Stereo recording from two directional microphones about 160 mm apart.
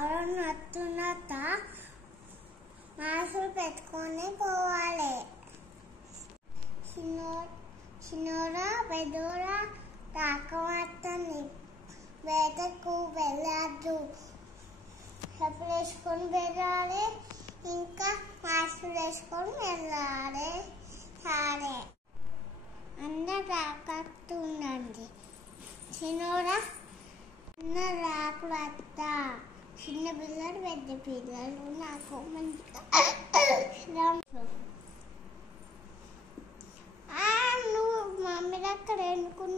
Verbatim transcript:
నత్తునత మాస్కులు పెట్టుకొని పోవాలి. చిన్నోడా పెద్దోడా తాకవత్తని వేటకు వెళ్ళద్దు, చెప్పులు వేసుకొని వెళ్ళాలి, ఇంకా మాస్కులు వేసుకొని వెళ్ళాలి. సరే అందరు రాకట్టు ఉండండి. చిన్నోడా అందరు రాకుడత్తా, చిన్న పిల్లలు పెద్ద పిల్లలు నాకు మంచిగా నువ్వు మమ్మీ దగ్గర ఎన్నుకున్నా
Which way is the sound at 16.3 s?
20° right (ahead or behind).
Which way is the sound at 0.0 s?
15° right (ahead or behind).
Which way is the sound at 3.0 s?
10° right (ahead or behind).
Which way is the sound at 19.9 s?
15° right (ahead or behind).